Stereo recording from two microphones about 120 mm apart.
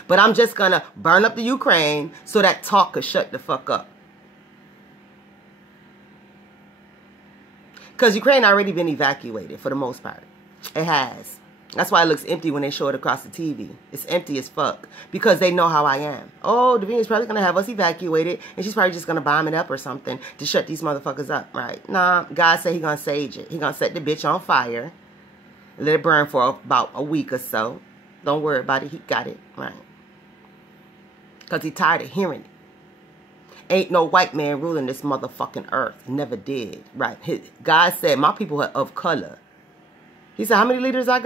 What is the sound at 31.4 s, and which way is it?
Speech, 15° left (ahead or behind).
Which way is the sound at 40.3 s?
10° left (ahead or behind).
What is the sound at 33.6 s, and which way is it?
Speech, 15° left (ahead or behind).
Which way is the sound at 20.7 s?
15° left (ahead or behind).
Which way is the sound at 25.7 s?
15° left (ahead or behind).